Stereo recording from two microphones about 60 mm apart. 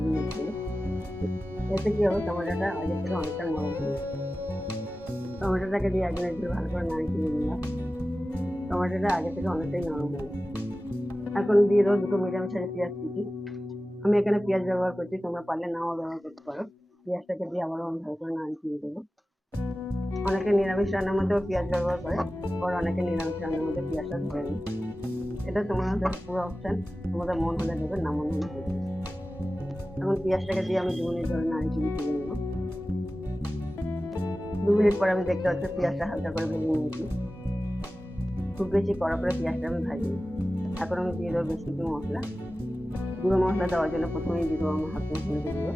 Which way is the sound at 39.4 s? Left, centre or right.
Centre.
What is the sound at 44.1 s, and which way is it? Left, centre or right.
Speech, right.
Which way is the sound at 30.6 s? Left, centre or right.
Centre.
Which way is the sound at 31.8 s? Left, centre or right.
Left.